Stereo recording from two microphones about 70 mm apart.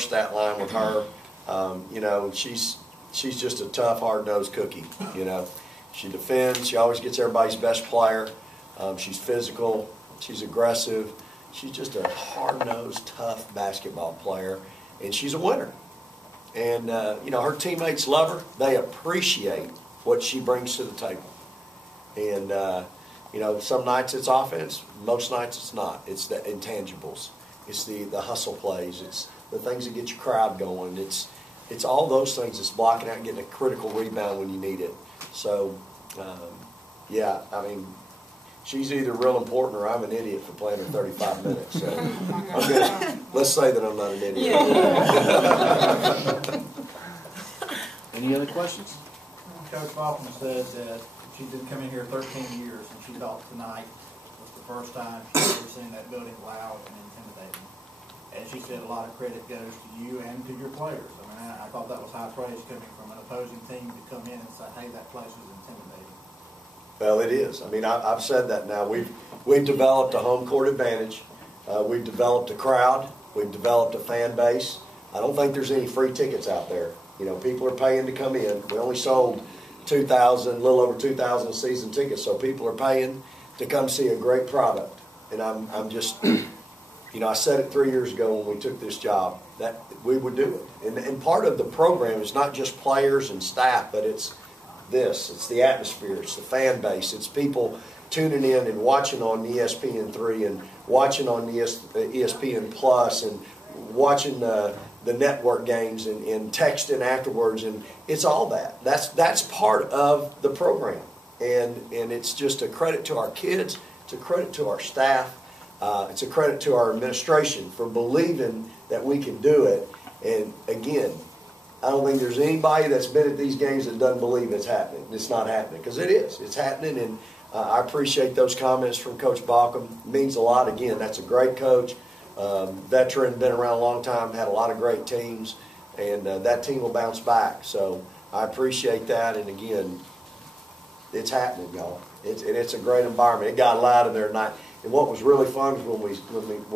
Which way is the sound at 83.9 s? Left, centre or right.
Centre.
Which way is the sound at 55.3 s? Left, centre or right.
Right.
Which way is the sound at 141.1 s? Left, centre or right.
Centre.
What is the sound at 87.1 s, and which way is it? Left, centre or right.
A man's voice, centre.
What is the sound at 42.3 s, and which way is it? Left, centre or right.
A man's voice, centre.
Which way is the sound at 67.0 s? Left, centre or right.
Centre.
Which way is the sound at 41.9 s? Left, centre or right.
Centre.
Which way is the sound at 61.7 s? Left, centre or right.
Right.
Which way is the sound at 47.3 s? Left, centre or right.
Centre.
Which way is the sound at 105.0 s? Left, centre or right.
Centre.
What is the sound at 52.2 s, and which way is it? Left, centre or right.
Speech, centre.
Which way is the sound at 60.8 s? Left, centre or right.
Right.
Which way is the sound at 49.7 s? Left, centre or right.
Right.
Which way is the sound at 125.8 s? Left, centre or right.
Centre.